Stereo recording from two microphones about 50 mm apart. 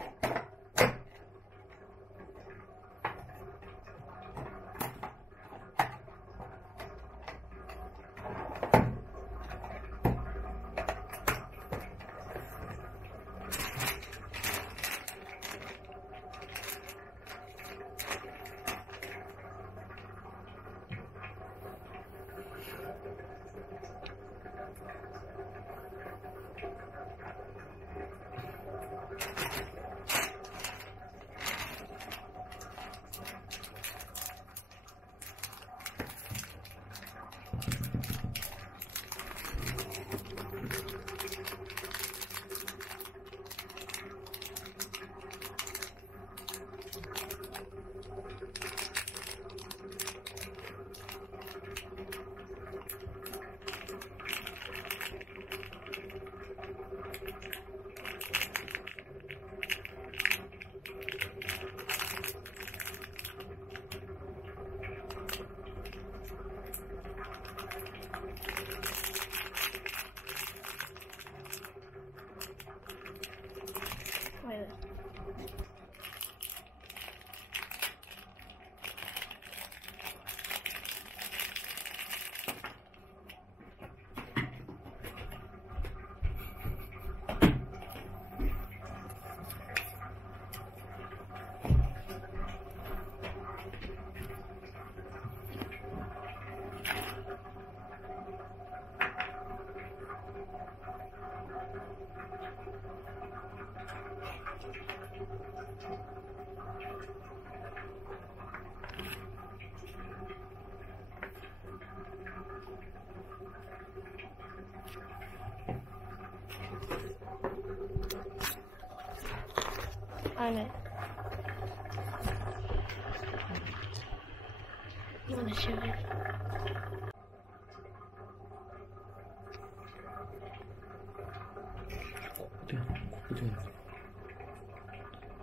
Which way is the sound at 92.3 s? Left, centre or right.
Right.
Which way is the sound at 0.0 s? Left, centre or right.
Right.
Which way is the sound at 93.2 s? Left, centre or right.
Right.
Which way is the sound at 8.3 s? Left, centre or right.
Right.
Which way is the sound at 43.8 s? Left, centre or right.
Centre.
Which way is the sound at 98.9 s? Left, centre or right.
Right.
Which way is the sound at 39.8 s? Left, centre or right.
Right.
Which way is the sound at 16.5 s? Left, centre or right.
Right.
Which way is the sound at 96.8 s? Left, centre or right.
Right.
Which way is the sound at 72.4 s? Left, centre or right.
Right.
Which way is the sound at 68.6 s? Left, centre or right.
Right.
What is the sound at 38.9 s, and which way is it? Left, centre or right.
Music, right.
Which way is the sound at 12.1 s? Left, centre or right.
Right.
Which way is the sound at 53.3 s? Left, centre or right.
Right.